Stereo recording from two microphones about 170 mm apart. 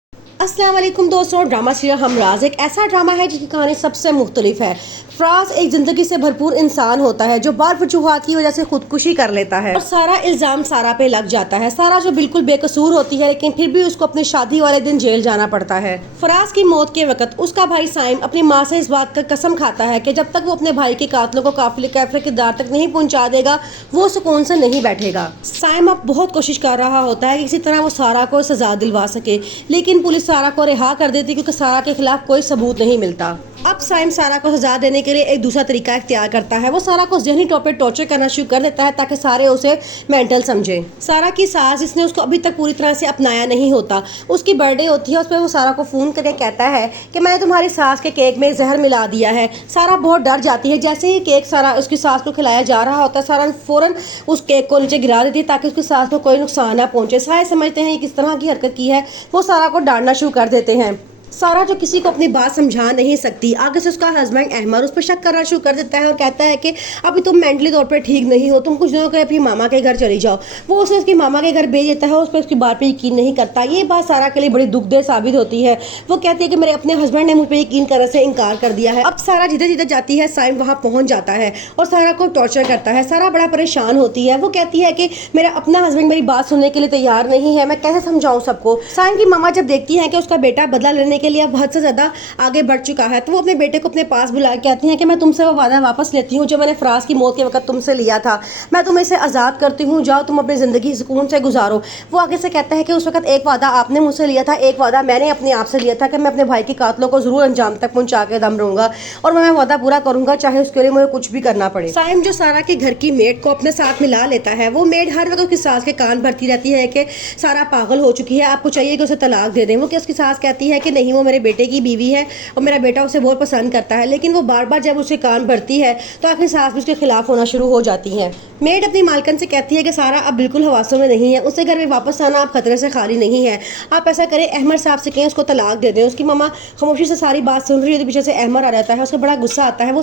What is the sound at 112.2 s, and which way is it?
A woman's voice, 70° right (ahead or behind).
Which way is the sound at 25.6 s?
40° right (ahead or behind).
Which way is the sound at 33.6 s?
45° right (ahead or behind).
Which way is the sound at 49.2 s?
40° right (ahead or behind).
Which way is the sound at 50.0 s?
20° right (ahead or behind).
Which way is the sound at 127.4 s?
25° right (ahead or behind).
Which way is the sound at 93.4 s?
50° right (ahead or behind).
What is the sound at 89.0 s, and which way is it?
A woman's voice, 5° left (ahead or behind).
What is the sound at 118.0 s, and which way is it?
A woman's voice, 50° right (ahead or behind).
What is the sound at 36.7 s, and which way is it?
A woman's voice, 30° right (ahead or behind).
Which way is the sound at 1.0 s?
30° right (ahead or behind).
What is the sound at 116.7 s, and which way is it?
A woman's voice, 60° right (ahead or behind).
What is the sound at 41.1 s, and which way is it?
A woman's voice, 40° right (ahead or behind).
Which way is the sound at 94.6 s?
35° right (ahead or behind).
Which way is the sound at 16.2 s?
40° right (ahead or behind).